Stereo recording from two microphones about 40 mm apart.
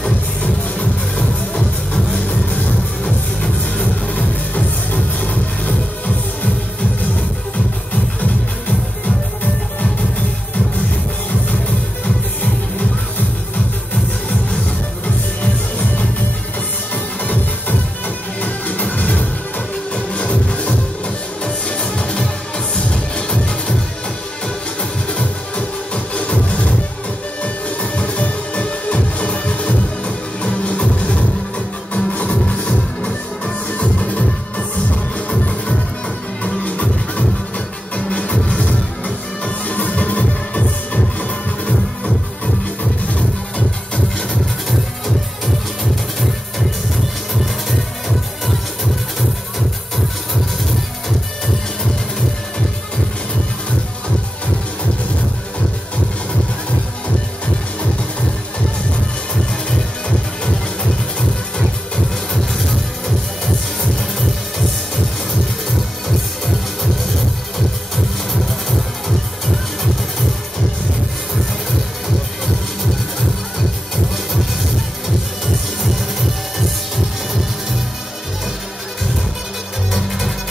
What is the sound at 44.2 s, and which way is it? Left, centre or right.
Music, centre.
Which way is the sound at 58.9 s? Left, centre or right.
Left.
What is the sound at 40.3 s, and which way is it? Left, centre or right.
Music, left.